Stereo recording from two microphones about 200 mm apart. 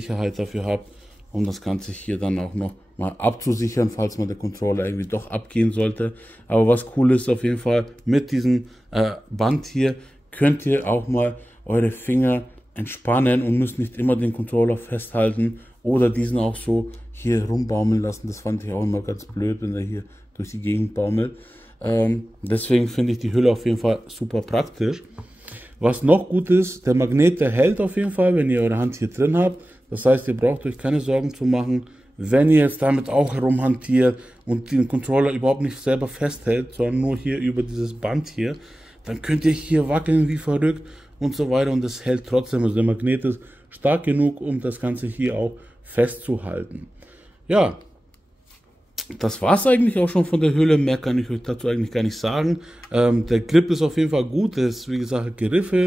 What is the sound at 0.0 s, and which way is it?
Speech, centre (ahead or behind).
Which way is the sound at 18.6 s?
15° left (ahead or behind).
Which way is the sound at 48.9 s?
Centre (ahead or behind).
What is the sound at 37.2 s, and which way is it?
Speech, 5° right (ahead or behind).